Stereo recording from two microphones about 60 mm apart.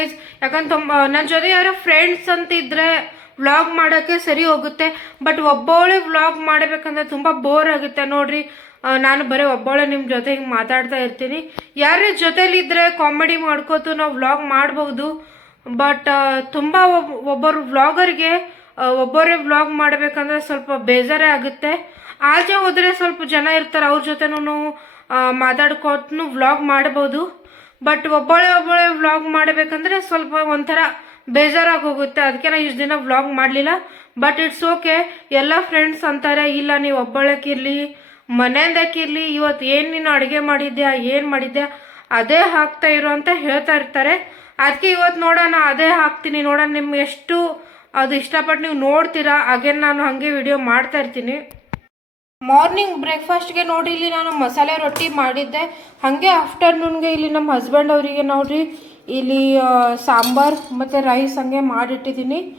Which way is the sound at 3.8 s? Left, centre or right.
Right.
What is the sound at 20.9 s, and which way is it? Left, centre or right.
A woman's voice, right.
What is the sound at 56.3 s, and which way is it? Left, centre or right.
A woman's voice, right.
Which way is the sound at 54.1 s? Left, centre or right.
Centre.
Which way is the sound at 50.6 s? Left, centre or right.
Right.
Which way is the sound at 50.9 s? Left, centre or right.
Right.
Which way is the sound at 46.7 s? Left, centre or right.
Right.